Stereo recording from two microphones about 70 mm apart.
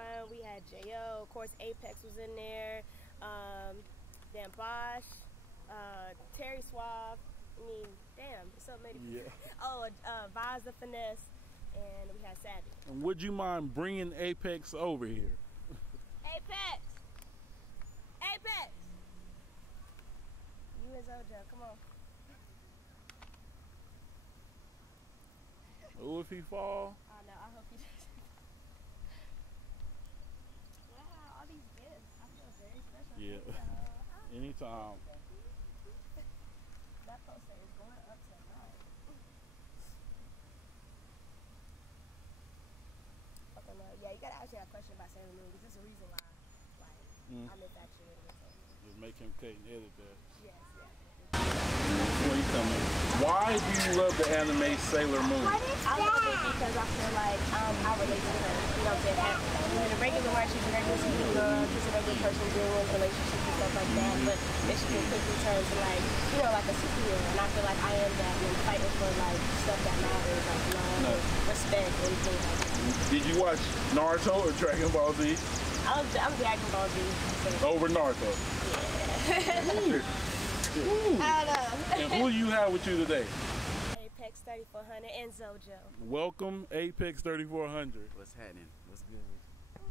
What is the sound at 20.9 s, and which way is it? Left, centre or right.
Speech, left.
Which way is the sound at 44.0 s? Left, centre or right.
Left.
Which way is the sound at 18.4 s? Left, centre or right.
Left.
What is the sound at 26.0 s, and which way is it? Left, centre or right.
Speech, right.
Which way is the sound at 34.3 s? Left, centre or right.
Centre.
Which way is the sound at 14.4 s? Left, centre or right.
Centre.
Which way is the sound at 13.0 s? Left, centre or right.
Centre.